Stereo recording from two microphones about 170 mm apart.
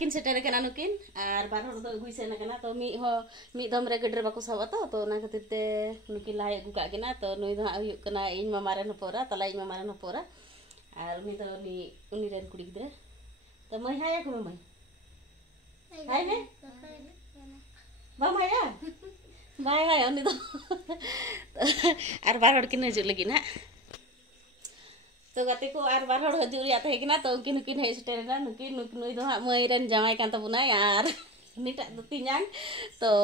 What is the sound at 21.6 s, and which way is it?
A woman's voice, 35° right (ahead or behind).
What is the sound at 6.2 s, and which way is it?
A woman's voice, 40° right (ahead or behind).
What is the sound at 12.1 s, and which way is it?
A woman's voice, 45° right (ahead or behind).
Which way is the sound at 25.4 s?
45° right (ahead or behind).